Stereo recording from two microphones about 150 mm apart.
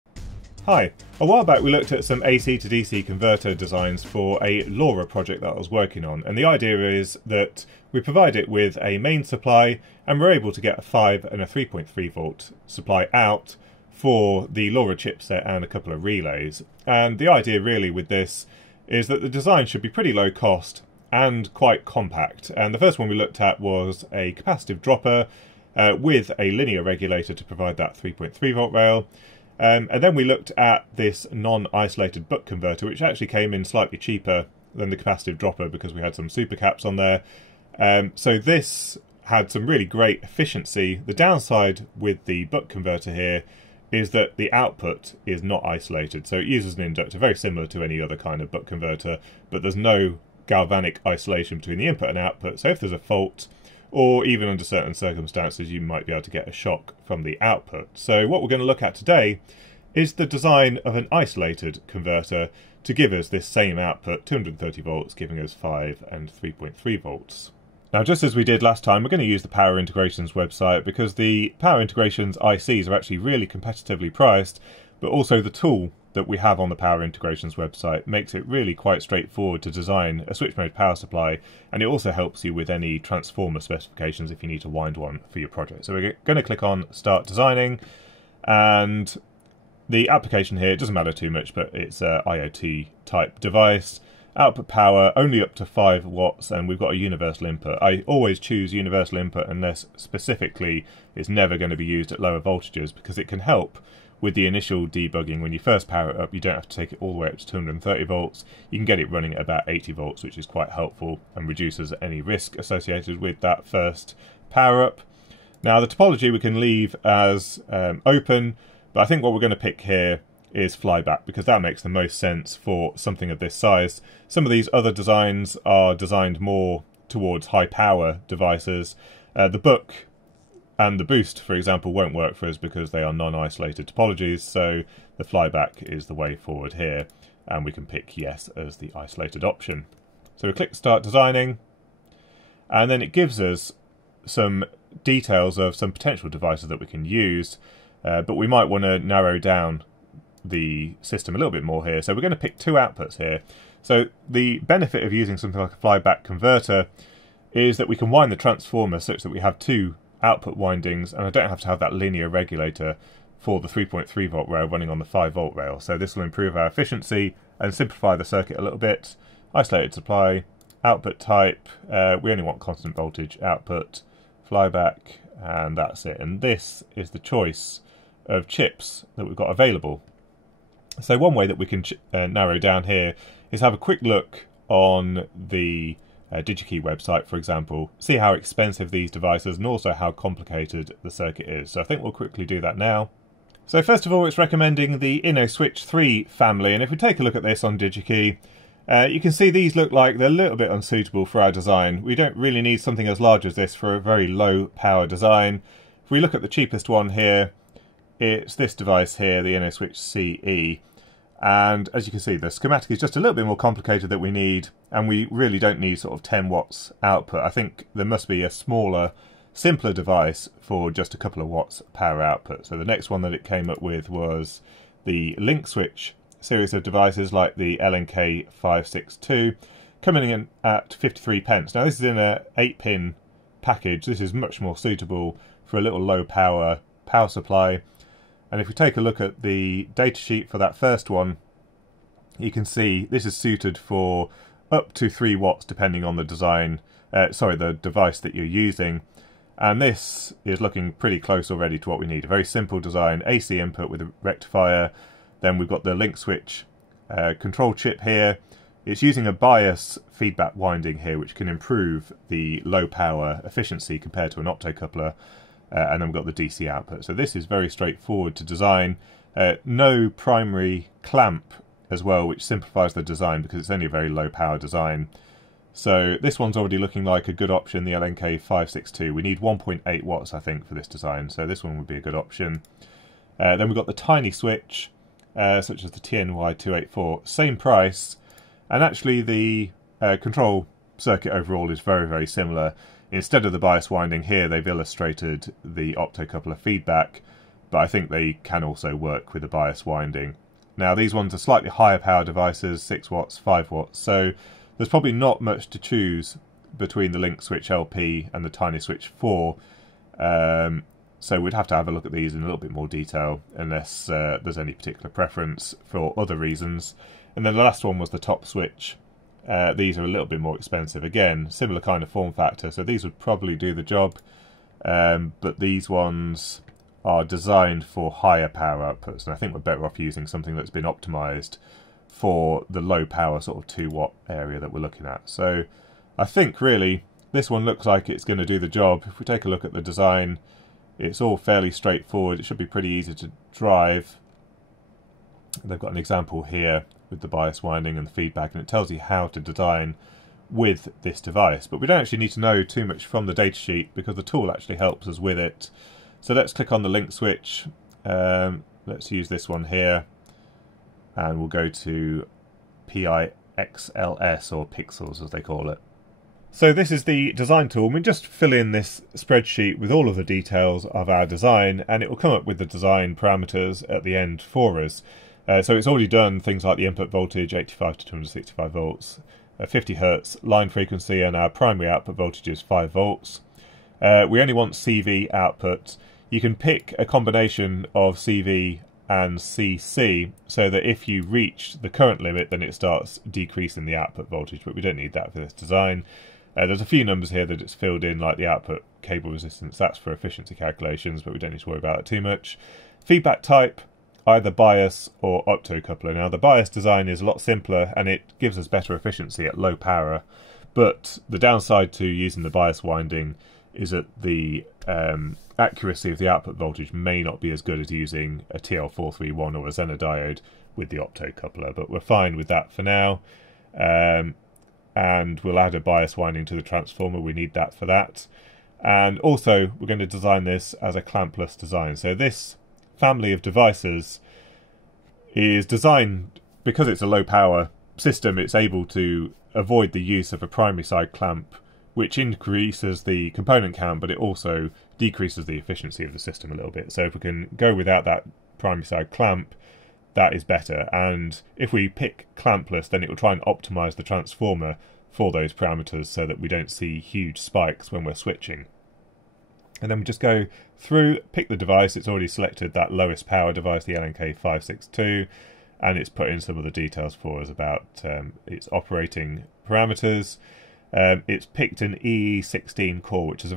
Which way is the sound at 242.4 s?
35° right (ahead or behind).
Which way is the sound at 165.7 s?
25° right (ahead or behind).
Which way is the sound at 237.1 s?
35° right (ahead or behind).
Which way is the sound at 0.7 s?
55° right (ahead or behind).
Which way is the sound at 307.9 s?
35° right (ahead or behind).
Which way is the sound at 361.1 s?
30° right (ahead or behind).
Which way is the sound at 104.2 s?
35° right (ahead or behind).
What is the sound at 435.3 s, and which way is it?
Speech, 50° right (ahead or behind).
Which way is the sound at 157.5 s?
40° right (ahead or behind).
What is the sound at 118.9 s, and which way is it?
Speech, 45° right (ahead or behind).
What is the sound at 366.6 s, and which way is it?
Speech, 65° right (ahead or behind).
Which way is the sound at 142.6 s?
45° right (ahead or behind).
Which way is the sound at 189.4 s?
40° right (ahead or behind).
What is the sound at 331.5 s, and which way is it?
Speech, 30° right (ahead or behind).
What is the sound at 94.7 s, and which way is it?
Speech, 40° right (ahead or behind).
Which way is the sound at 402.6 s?
50° right (ahead or behind).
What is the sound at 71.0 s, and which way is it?
Speech, 45° right (ahead or behind).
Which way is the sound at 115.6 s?
45° right (ahead or behind).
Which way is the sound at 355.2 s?
40° right (ahead or behind).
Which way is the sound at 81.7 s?
55° right (ahead or behind).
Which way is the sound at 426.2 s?
55° right (ahead or behind).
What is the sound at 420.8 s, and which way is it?
Speech, 80° right.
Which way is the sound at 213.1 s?
30° right (ahead or behind).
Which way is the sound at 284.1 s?
40° right (ahead or behind).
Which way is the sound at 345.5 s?
40° right (ahead or behind).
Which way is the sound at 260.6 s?
30° right (ahead or behind).